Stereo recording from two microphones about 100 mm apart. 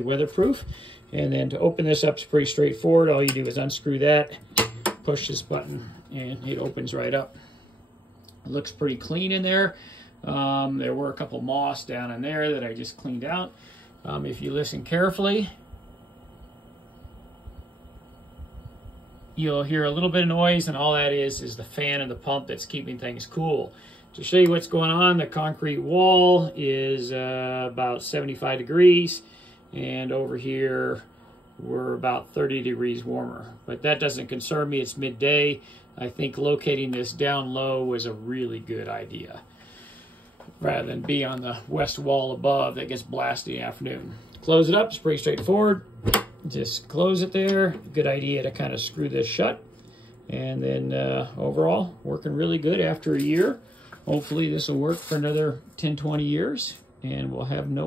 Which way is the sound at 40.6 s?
15° left (ahead or behind).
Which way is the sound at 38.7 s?
15° left (ahead or behind).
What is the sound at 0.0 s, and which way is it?
Speech, 55° right (ahead or behind).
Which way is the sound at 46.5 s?
55° right (ahead or behind).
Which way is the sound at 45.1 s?
20° left (ahead or behind).